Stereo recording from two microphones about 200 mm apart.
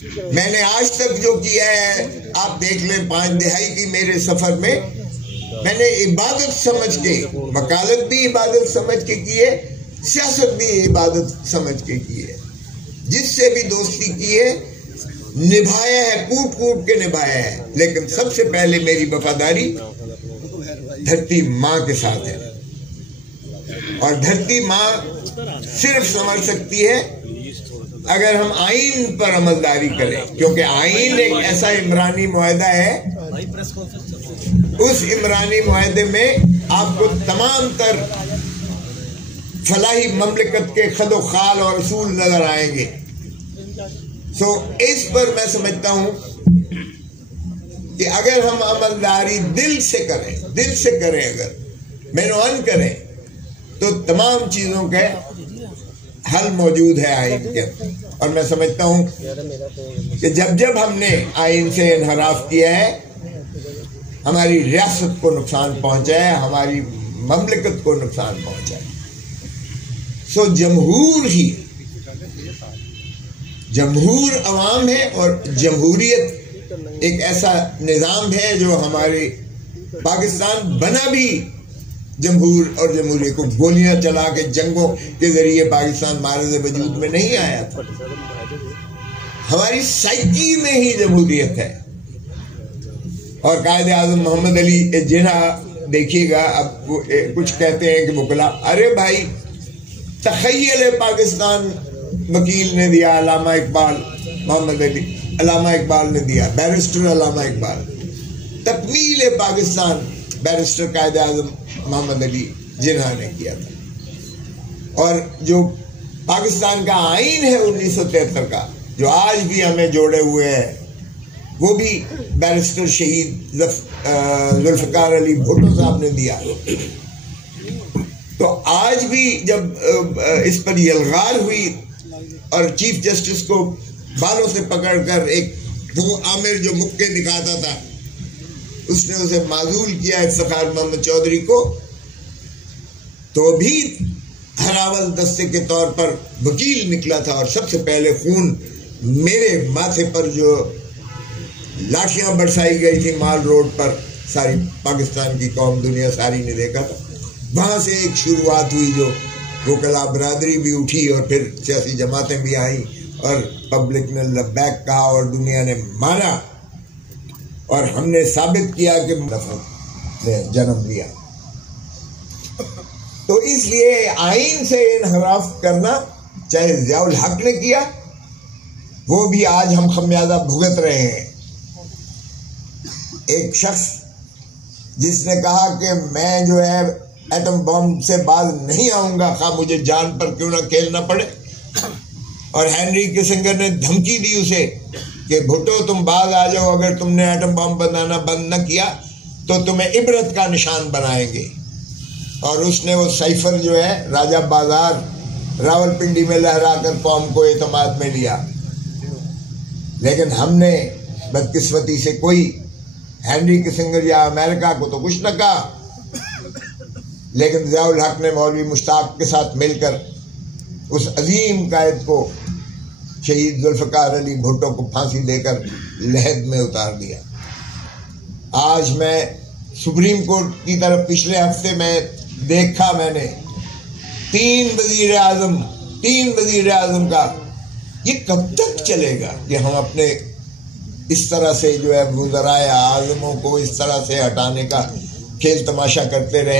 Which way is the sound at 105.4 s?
35° right (ahead or behind).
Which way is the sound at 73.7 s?
35° right (ahead or behind).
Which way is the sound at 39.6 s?
40° right (ahead or behind).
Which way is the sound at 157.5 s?
35° right (ahead or behind).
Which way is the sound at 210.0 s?
30° right (ahead or behind).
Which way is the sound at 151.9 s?
35° right (ahead or behind).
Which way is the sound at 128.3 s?
35° right (ahead or behind).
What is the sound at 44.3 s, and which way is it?
Speech, 40° right (ahead or behind).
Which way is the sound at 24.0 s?
40° right (ahead or behind).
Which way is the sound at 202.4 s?
35° right (ahead or behind).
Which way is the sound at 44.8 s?
40° right (ahead or behind).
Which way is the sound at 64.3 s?
40° right (ahead or behind).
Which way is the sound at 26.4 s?
45° right (ahead or behind).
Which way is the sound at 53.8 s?
35° right (ahead or behind).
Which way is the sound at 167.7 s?
35° right (ahead or behind).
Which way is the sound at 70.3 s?
35° right (ahead or behind).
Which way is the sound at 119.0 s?
35° right (ahead or behind).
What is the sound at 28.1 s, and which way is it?
Speech, 40° right (ahead or behind).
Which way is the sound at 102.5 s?
35° right (ahead or behind).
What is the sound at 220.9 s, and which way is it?
A man's voice, 30° right (ahead or behind).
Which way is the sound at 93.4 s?
40° right (ahead or behind).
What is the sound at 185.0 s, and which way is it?
A man's voice, 35° right (ahead or behind).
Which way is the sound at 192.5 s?
30° right (ahead or behind).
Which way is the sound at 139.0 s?
35° right (ahead or behind).